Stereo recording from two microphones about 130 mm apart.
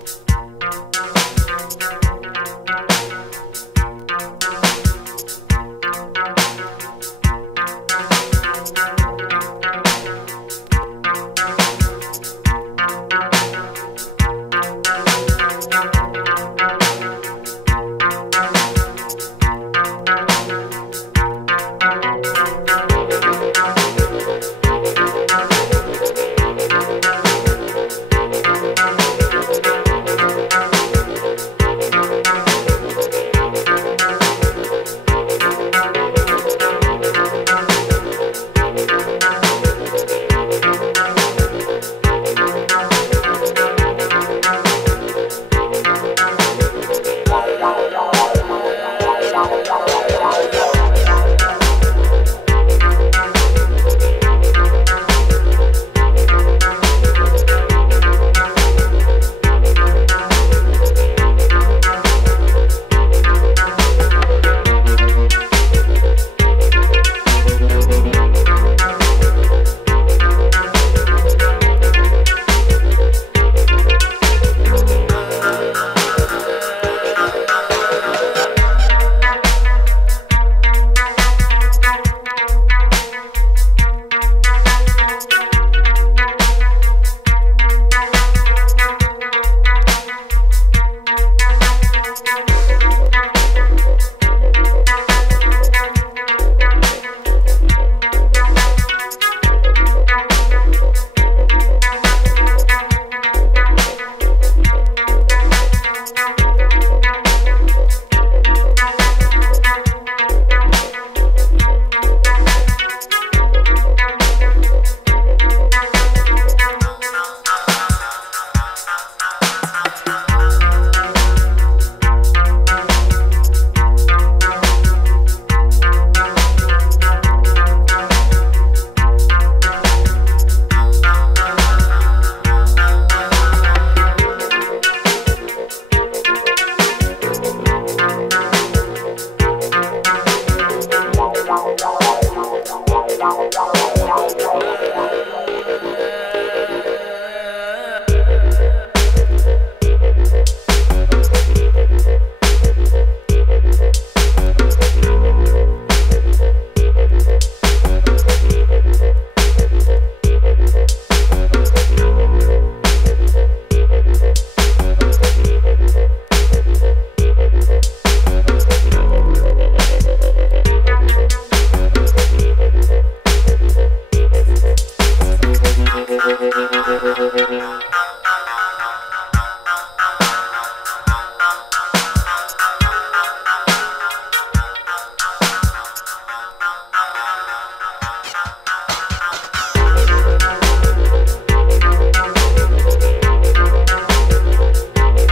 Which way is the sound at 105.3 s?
Centre (ahead or behind).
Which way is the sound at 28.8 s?
Centre (ahead or behind).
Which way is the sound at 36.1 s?
Centre (ahead or behind).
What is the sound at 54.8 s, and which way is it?
Music, centre (ahead or behind).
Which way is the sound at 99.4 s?
55° left (ahead or behind).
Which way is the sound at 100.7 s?
55° left (ahead or behind).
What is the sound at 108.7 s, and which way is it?
Music, centre (ahead or behind).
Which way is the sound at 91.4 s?
Centre (ahead or behind).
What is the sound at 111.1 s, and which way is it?
Music, 55° left (ahead or behind).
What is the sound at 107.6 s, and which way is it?
Music, 50° left (ahead or behind).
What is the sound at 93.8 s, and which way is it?
Music, 50° left (ahead or behind).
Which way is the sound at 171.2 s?
Centre (ahead or behind).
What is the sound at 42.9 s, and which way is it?
Music, centre (ahead or behind).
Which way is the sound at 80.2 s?
50° left (ahead or behind).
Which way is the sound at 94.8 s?
Centre (ahead or behind).